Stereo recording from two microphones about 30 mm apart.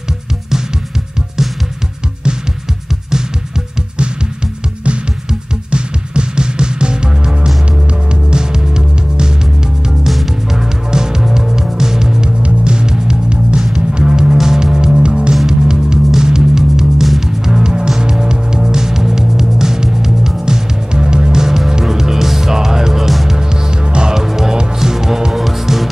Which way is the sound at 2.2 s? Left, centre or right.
Right.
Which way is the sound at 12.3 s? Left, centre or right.
Right.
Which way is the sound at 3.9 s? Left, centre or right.
Right.